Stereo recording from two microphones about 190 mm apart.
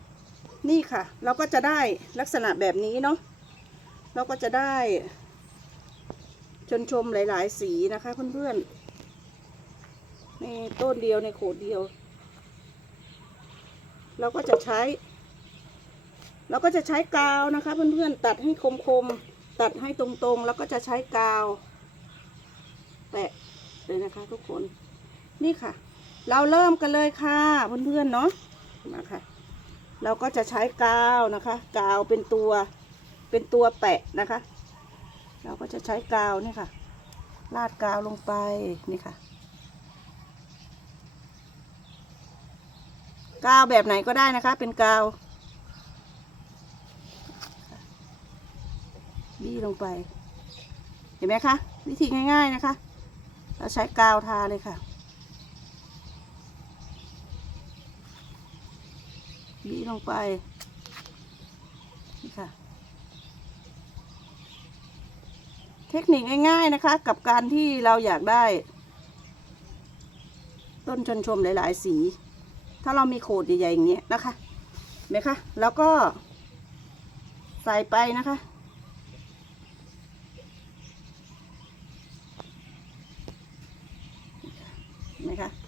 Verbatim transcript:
นี่ค่ะเราก็จะได้ลักษณะแบบนี้เนาะเราก็จะได้ชนชมหลายๆสีนะคะเพื่อนๆในต้นเดียวในโขดเดียวเราก็จะใช้เราก็จะใช้กาวนะคะเพื่อนๆตัดให้คมๆตัดให้ตรงๆแล้วก็จะใช้กาวแปะเลยนะคะทุกคนนี่ค่ะเราเริ่มกันเลยค่ะเพื่อนๆเนาะมาค่ะเราก็จะใช้กาวนะคะกาวเป็นตัวเป็นตัวแปะนะคะเราก็จะใช้กาวนี่ค่ะราดกาวลงไปนี่ค่ะกาวแบบไหนก็ได้นะคะเป็นกาวบี้ลงไปเห็นไหมคะวิธีง่ายๆนะคะเราใช้กาวทาเลยค่ะบี้ลงไปนี่ค่ะเทคนิคง่ายๆนะคะกับการที่เราอยากได้ต้นชนชมหลายๆสีถ้าเรามีโขดใหญ่ๆอย่างเงี้ยนะคะเห็นไหมคะแล้วก็ใส่ไปนะคะเห็นไหมคะ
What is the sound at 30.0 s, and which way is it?
Speech, 15° left (ahead or behind).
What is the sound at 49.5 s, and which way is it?
Speech, 15° left (ahead or behind).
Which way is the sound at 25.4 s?
25° left (ahead or behind).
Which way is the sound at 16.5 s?
20° left (ahead or behind).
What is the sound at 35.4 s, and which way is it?
Speech, 15° left (ahead or behind).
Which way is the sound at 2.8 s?
10° left (ahead or behind).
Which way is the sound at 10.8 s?
20° left (ahead or behind).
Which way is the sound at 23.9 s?
15° left (ahead or behind).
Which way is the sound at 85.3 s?
10° left (ahead or behind).